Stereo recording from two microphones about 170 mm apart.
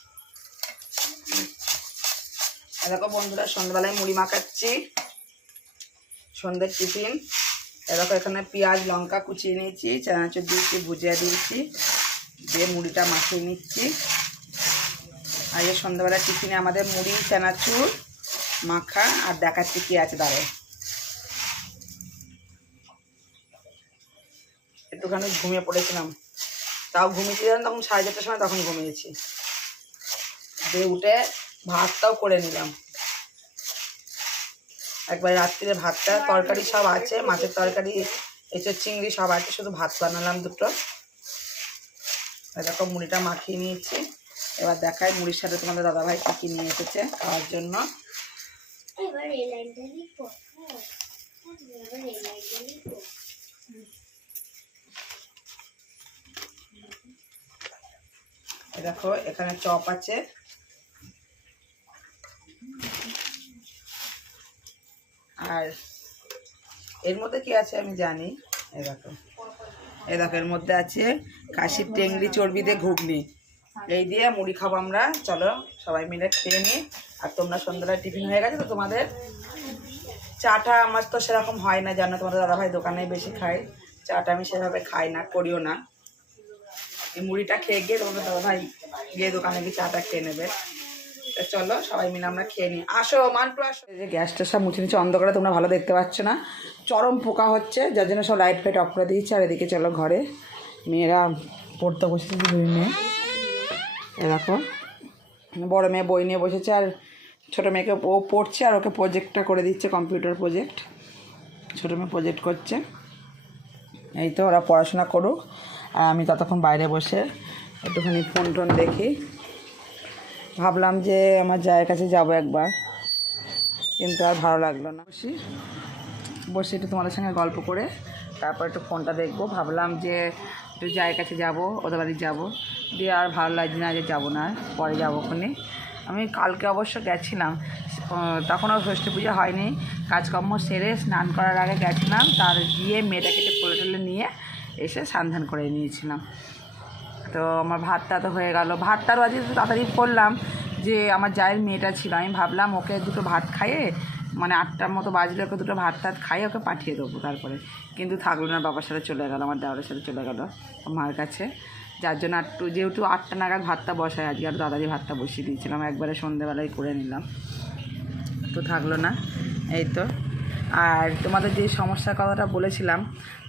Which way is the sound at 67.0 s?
15° left (ahead or behind).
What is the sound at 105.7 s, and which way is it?
Speech, 10° left (ahead or behind).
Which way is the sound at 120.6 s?
20° left (ahead or behind).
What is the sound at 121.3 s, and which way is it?
Speech, 45° left (ahead or behind).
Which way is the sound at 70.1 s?
90° left.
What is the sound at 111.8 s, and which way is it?
Speech, 35° left (ahead or behind).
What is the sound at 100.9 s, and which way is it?
Speech, 30° left (ahead or behind).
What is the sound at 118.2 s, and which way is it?
Speech, 15° left (ahead or behind).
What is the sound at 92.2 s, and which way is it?
Speech, 15° left (ahead or behind).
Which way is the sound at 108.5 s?
45° left (ahead or behind).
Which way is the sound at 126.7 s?
20° left (ahead or behind).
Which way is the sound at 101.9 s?
45° left (ahead or behind).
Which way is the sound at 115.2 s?
35° left (ahead or behind).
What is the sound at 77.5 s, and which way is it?
Speech, 15° left (ahead or behind).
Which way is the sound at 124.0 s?
25° left (ahead or behind).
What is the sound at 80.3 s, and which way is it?
Speech, 10° left (ahead or behind).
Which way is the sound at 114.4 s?
50° left (ahead or behind).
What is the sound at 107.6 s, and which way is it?
Speech, 40° left (ahead or behind).